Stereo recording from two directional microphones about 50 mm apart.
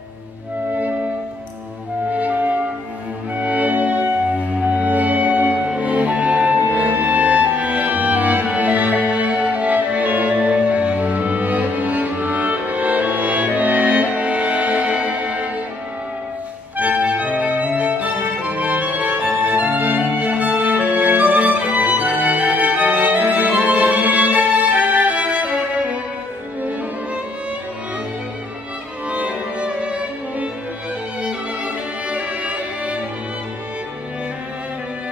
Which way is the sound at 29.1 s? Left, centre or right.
Right.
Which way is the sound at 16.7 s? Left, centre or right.
Right.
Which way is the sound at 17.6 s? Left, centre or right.
Right.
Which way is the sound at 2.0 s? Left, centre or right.
Right.